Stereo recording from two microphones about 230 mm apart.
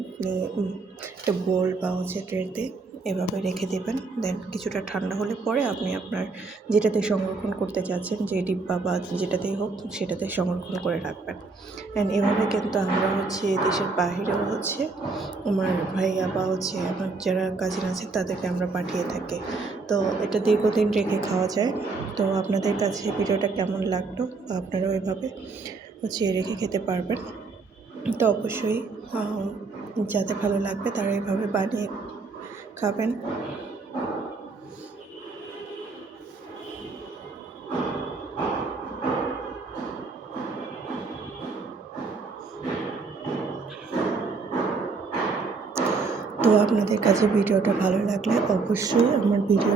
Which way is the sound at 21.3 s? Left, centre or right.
Centre.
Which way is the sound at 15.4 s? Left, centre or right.
Centre.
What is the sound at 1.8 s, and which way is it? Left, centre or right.
Speech, centre.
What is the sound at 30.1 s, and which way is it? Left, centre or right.
A woman's voice, centre.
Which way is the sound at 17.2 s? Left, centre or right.
Centre.